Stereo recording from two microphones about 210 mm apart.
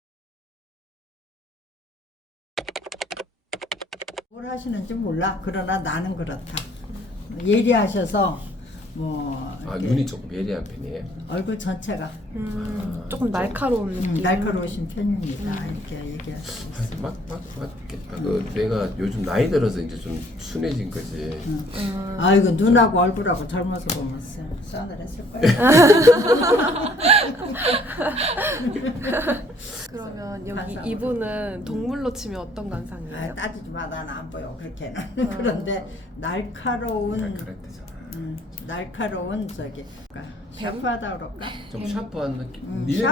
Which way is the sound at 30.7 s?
5° right (ahead or behind).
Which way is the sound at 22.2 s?
65° left (ahead or behind).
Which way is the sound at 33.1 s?
65° left (ahead or behind).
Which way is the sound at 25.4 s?
Centre (ahead or behind).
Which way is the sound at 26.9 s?
30° right (ahead or behind).